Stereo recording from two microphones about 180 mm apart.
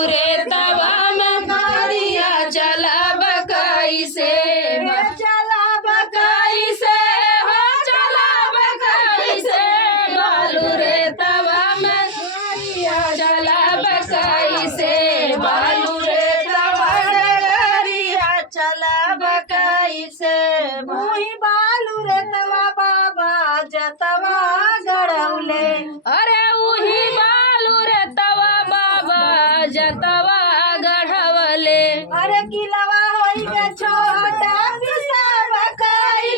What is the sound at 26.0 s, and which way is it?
Female singing, 65° left (ahead or behind).